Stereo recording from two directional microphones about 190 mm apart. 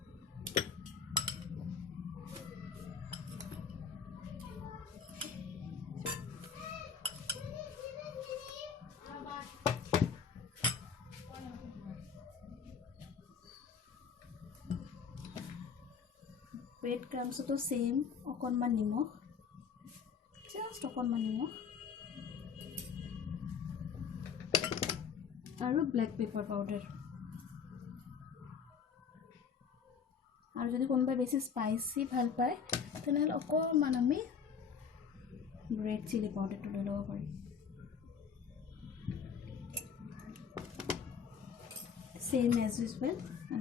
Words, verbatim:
bread ক্ৰাম্বছটো same অকণমান নিমখ just অকণমান নিমখ আৰু ব্ল্যাক পেপাৰ পাউডাৰ আৰু যদি কোনোবাই বেছি স্পাইসি ভাল পায় তেনেহলে অকণমান আমি ৰেড চিলি পাউডাৰটো লৈ ল'ব পাৰি same as usual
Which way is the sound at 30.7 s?
50° right (ahead or behind).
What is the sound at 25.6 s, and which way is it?
A woman's voice, 30° right (ahead or behind).